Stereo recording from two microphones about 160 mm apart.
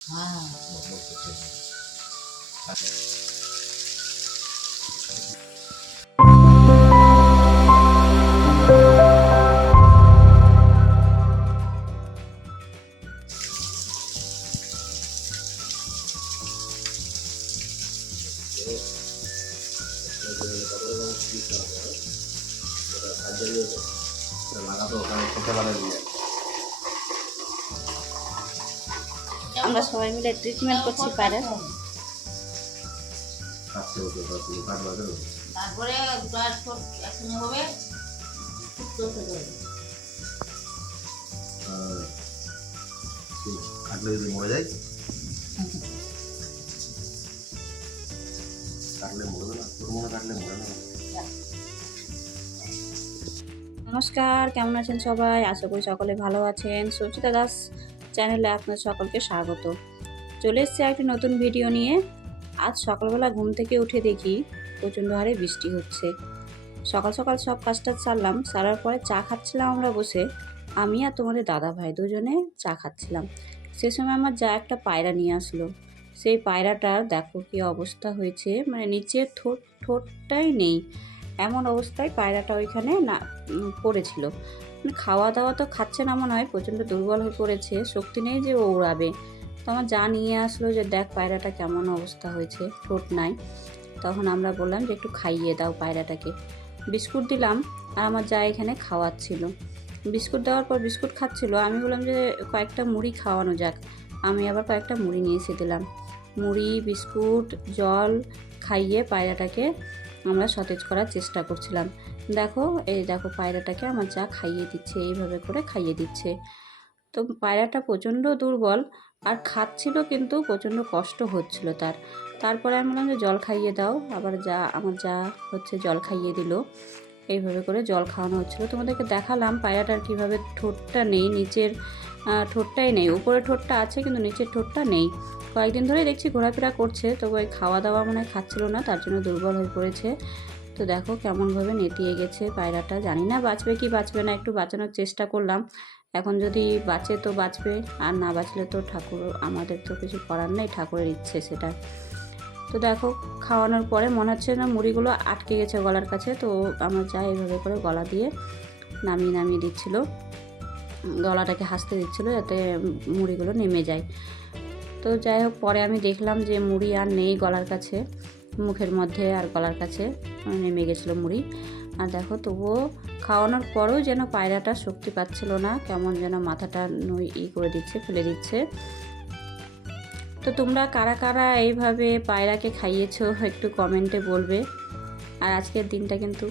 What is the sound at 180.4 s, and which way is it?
Speech, 25° right (ahead or behind).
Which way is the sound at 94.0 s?
25° right (ahead or behind).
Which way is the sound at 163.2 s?
30° right (ahead or behind).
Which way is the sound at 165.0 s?
25° right (ahead or behind).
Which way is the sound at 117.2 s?
25° right (ahead or behind).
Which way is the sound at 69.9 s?
30° right (ahead or behind).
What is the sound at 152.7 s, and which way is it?
Speech, 25° right (ahead or behind).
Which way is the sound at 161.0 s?
20° right (ahead or behind).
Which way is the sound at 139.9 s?
25° right (ahead or behind).